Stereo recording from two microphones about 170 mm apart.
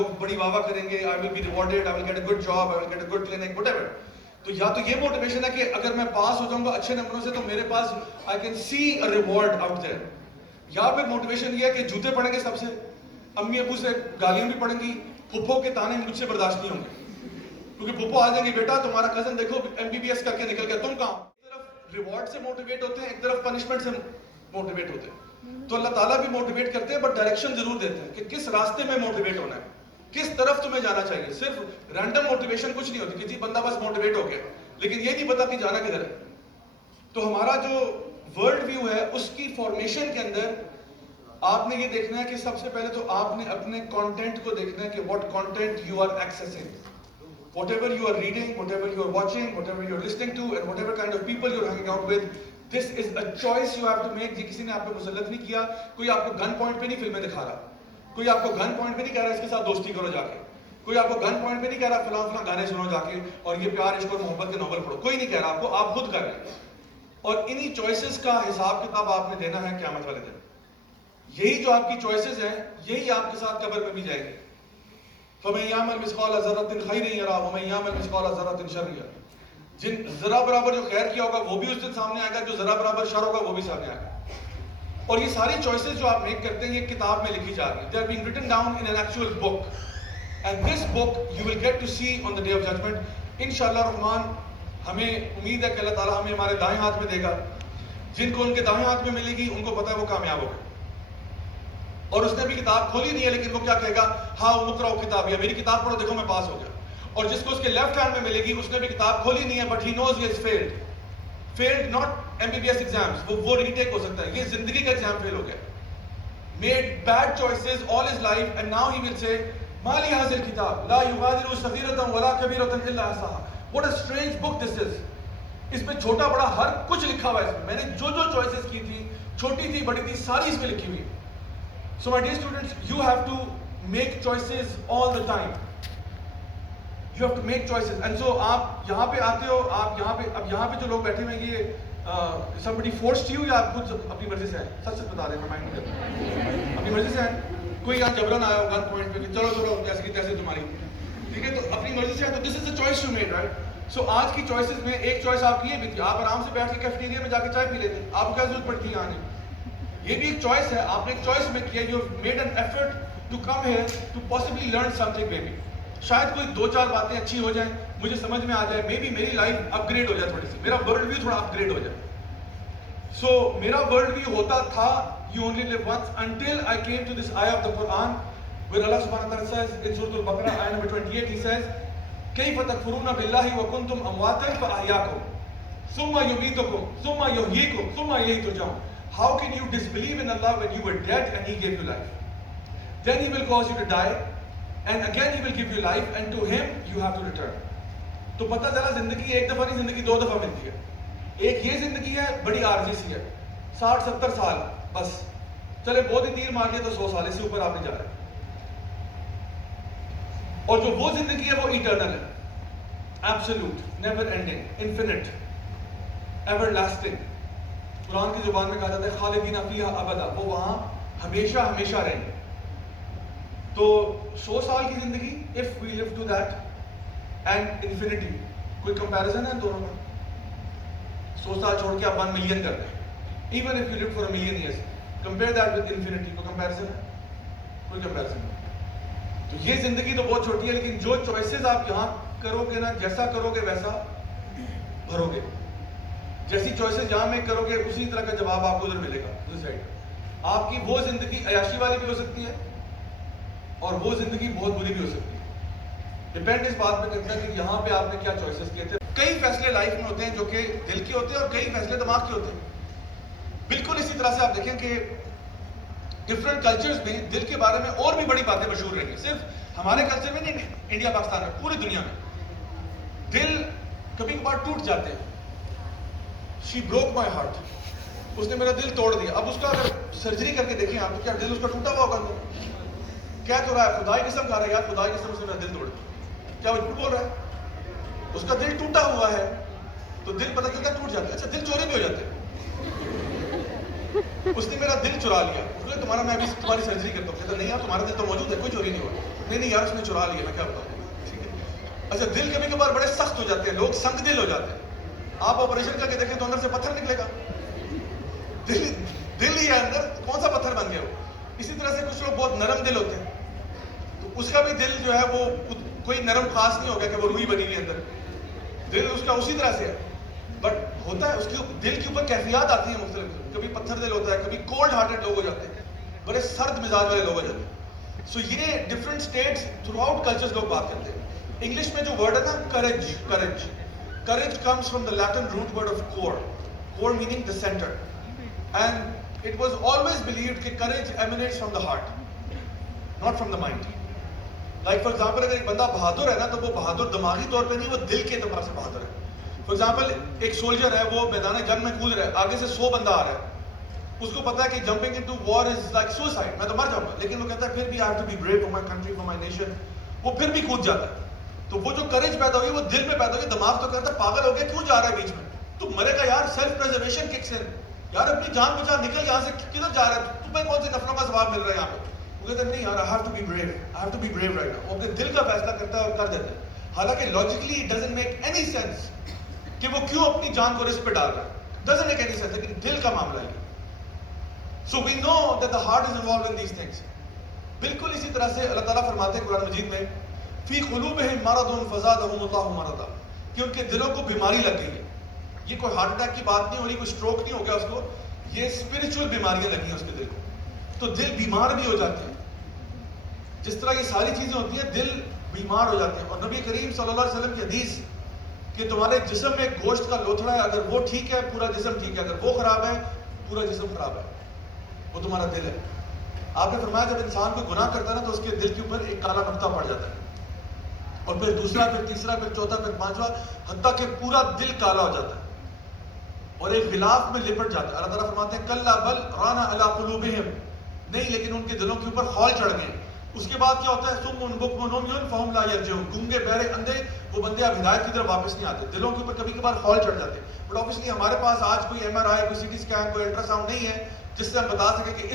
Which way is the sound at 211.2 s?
15° left (ahead or behind).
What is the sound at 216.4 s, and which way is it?
A man's voice, 15° left (ahead or behind).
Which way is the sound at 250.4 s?
15° left (ahead or behind).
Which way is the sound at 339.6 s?
20° left (ahead or behind).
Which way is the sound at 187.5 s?
15° left (ahead or behind).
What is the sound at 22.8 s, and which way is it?
A man's voice, 20° left (ahead or behind).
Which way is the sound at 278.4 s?
25° left (ahead or behind).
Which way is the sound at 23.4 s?
20° left (ahead or behind).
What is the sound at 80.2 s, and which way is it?
A man's voice, 20° left (ahead or behind).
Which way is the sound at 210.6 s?
15° left (ahead or behind).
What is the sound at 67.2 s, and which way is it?
A man's voice, 20° left (ahead or behind).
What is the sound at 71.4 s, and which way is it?
A man's voice, 20° left (ahead or behind).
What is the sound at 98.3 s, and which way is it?
A man's voice, 20° left (ahead or behind).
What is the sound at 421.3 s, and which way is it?
A man's voice, 20° left (ahead or behind).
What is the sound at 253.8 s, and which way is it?
A man's voice, 15° left (ahead or behind).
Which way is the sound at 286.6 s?
20° left (ahead or behind).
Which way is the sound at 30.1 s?
20° left (ahead or behind).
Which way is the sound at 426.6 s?
20° left (ahead or behind).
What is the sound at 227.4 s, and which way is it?
A man's voice, 15° left (ahead or behind).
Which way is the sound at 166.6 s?
20° left (ahead or behind).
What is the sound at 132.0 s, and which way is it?
A man's voice, 15° left (ahead or behind).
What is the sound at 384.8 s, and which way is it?
A man's voice, 20° left (ahead or behind).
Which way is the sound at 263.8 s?
25° left (ahead or behind).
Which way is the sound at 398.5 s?
20° left (ahead or behind).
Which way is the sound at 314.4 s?
20° left (ahead or behind).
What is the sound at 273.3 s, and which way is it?
A man's voice, 20° left (ahead or behind).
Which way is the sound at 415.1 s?
20° left (ahead or behind).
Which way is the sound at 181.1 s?
15° left (ahead or behind).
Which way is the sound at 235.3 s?
15° left (ahead or behind).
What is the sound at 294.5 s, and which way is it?
A man's voice, 20° left (ahead or behind).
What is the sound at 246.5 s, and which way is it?
A man's voice, 15° left (ahead or behind).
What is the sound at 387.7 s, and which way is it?
A man's voice, 20° left (ahead or behind).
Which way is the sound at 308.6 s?
20° left (ahead or behind).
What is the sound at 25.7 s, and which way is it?
A man's voice, 20° left (ahead or behind).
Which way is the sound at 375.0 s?
20° left (ahead or behind).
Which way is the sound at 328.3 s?
20° left (ahead or behind).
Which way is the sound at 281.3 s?
20° left (ahead or behind).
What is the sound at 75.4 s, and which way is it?
A man's voice, 20° left (ahead or behind).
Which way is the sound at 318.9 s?
20° left (ahead or behind).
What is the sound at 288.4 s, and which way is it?
A man's voice, 20° left (ahead or behind).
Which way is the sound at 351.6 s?
20° left (ahead or behind).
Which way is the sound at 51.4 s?
20° left (ahead or behind).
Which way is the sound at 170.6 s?
15° left (ahead or behind).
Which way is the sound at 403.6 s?
20° left (ahead or behind).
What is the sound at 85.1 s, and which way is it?
A man's voice, 20° left (ahead or behind).